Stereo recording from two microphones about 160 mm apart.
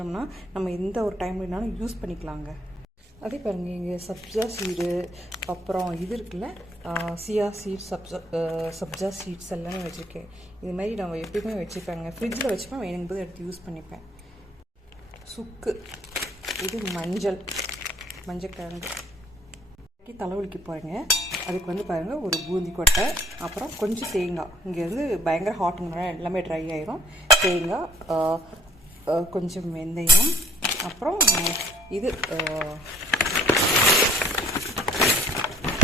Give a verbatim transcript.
நம்ம எந்த ஒரு டைம்லனாலும் யூஸ் பண்ணிக்கலாங்க. அதே பாருங்கள், இங்கே சப்ஜா சீடு, அப்புறம் இது இருக்குல்ல chia seed, sabja sabja seeds எல்லாமே வச்சுருக்கேன். இது மாதிரி நம்ம எப்பயுமே வச்சுருப்பேங்க, ஃப்ரிட்ஜில் வச்சுப்பேன், வேணும்போது எடுத்து யூஸ் பண்ணிப்பேன். சுக்கு, இது மஞ்சள், மஞ்சக்கிழங்கு தலைவலிக்கு போகிறேங்க. அதுக்கு வந்து பாருங்கள், ஒரு பூந்தி கொட்டை, அப்புறம் கொஞ்சம் தேங்காய். இங்கே வந்து பயங்கர ஹாட்டுங்கனால எல்லாமே ட்ரை ஆயிரும். தேங்காய், கொஞ்சம் வெந்தயம், அப்புறம் இது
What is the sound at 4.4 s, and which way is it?
Speech, 20° left (ahead or behind).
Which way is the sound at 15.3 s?
Centre (ahead or behind).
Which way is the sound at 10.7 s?
5° right (ahead or behind).